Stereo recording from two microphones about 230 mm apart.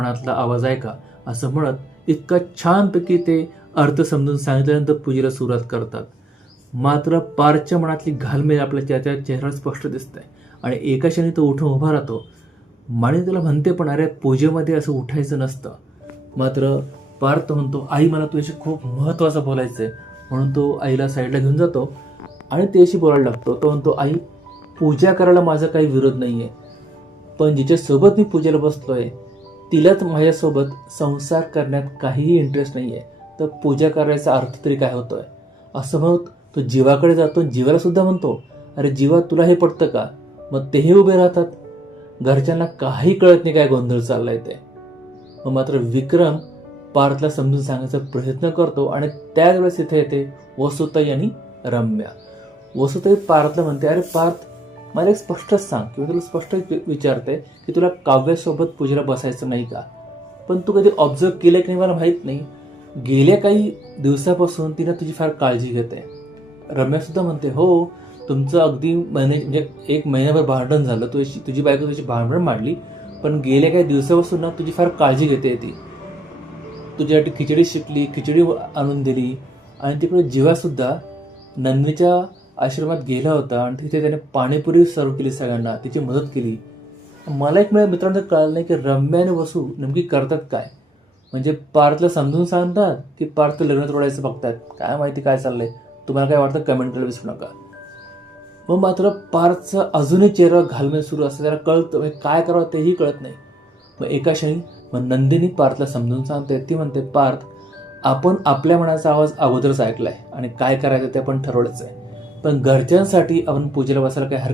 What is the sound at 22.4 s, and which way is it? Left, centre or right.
Speech, centre.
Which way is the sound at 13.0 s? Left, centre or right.
Centre.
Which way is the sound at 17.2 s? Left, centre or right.
Centre.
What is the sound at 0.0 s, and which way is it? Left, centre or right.
Speech, centre.